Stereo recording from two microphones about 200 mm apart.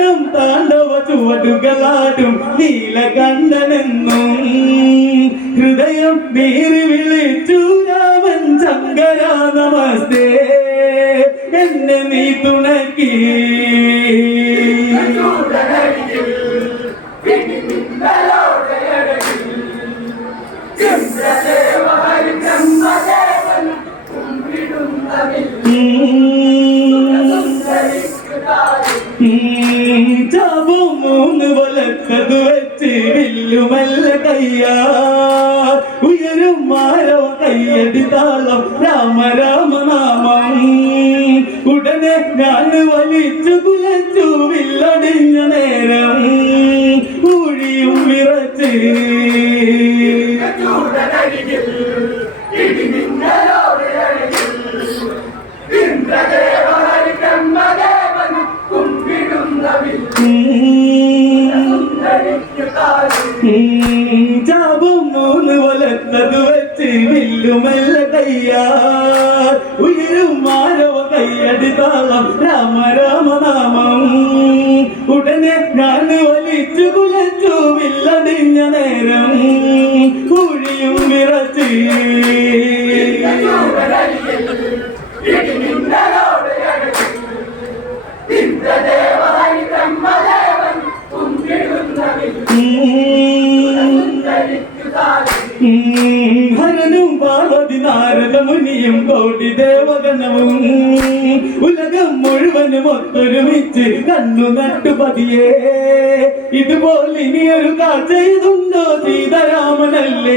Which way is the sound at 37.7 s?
40° left (ahead or behind).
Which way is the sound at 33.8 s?
40° left (ahead or behind).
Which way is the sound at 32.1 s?
45° left (ahead or behind).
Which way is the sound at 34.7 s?
40° left (ahead or behind).